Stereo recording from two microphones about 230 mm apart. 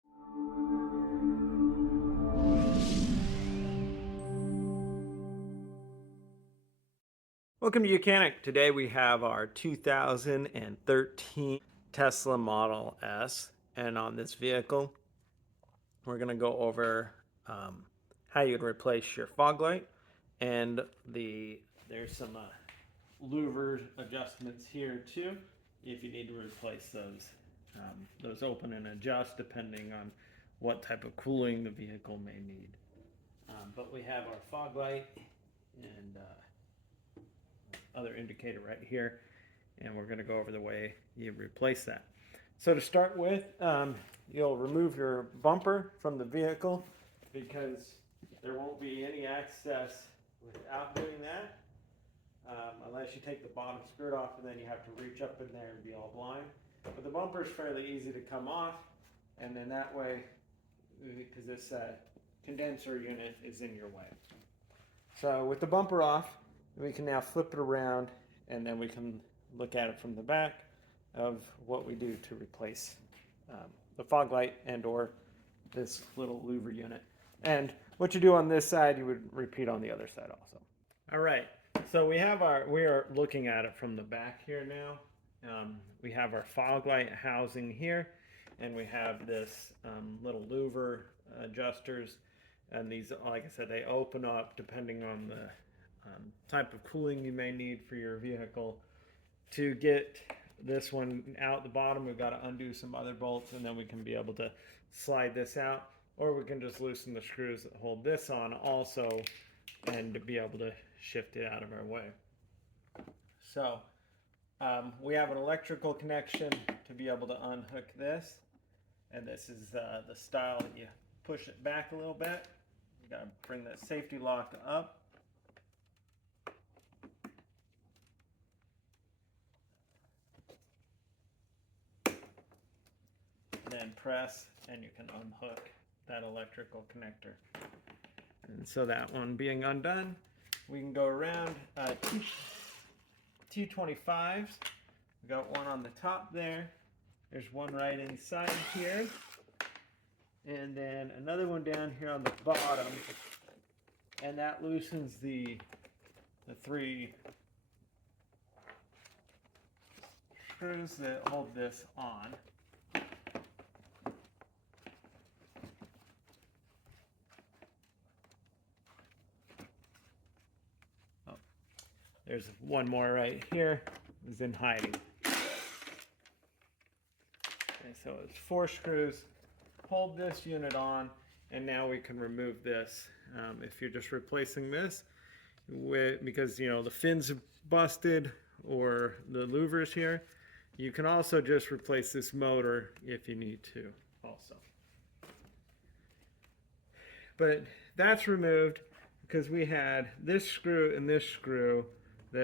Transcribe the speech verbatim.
Welcome to Ucanic. Today we have our two thousand thirteen Tesla Model S, and on this vehicle we're going to go over um, how you'd replace your fog light, and the there's some uh, louver adjustments here too if you need to replace those. Um, those open and adjust depending on what type of cooling the vehicle may need. Um, but we have our fog light and uh, other indicator right here, and we're going to go over the way you replace that. So to start with, um, you'll remove your bumper from the vehicle because there won't be any access without doing that, um, unless you take the bottom skirt off and then you have to reach up in there and be all blind. But the bumper is fairly easy to come off, and then that way, because this uh, condenser unit is in your way. So with the bumper off, we can now flip it around, and then we can look at it from the back of what we do to replace um, the fog light and or this little louver unit. And what you do on this side, you would repeat on the other side also. All right, so we have our, we are looking at it from the back here now. Um, we have our fog light housing here, and we have this um, little louver adjusters, and these, like I said, they open up depending on the Um, type of cooling you may need for your vehicle. To get this one out the bottom, we've got to undo some other bolts, and then we can be able to slide this out, or we can just loosen the screws that hold this on also and be able to shift it out of our way. So um, we have an electrical connection to be able to unhook this, and this is uh, the style that you push it back a little bit. You got to bring that safety lock up. Then press, and you can unhook that electrical connector. And so that one being undone, we can go around uh, two twenty-fives. We got one on the top there. There's one right inside here, and then another one down here on the bottom, and that loosens the the three screws that hold this on. There's one more right here. It was in hiding. Okay, so it's four screws. Hold this unit on, and now we can remove this. Um, if you're just replacing this, with, because you know the fins are busted or the louvers here, you can also just replace this motor if you need to also. But that's removed because we had this screw and this screw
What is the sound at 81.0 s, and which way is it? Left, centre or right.
Speech, left.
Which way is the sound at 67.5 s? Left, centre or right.
Centre.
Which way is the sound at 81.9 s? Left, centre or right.
Left.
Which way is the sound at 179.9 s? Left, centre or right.
Left.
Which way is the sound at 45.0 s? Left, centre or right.
Centre.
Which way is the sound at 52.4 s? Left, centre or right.
Centre.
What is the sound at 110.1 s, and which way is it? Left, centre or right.
Speech, left.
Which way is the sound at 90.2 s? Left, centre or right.
Left.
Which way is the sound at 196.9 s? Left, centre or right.
Left.